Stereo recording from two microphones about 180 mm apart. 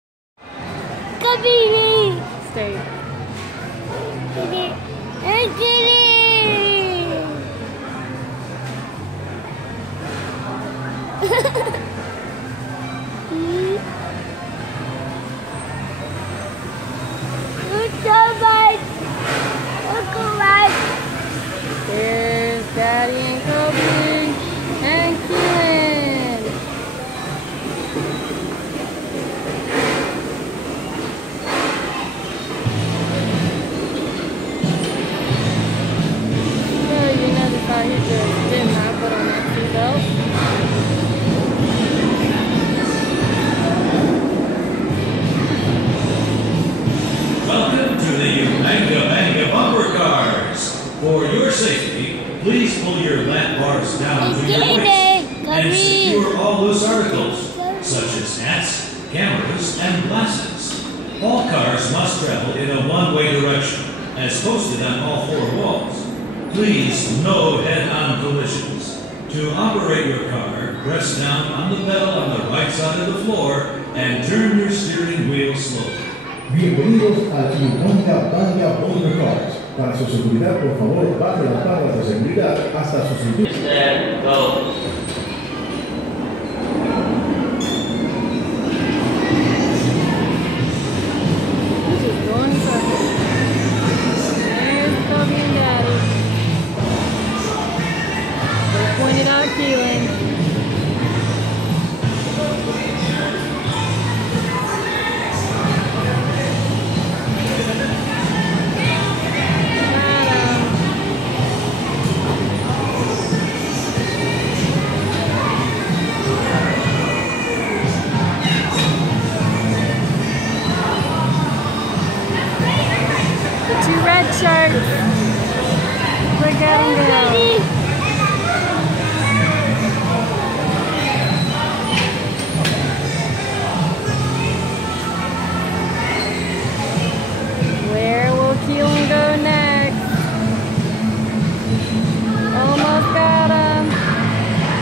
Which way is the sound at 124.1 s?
15° right (ahead or behind).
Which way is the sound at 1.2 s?
25° right (ahead or behind).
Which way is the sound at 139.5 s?
65° right (ahead or behind).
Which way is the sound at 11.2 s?
25° right (ahead or behind).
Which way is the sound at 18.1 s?
20° right (ahead or behind).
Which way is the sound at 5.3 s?
20° right (ahead or behind).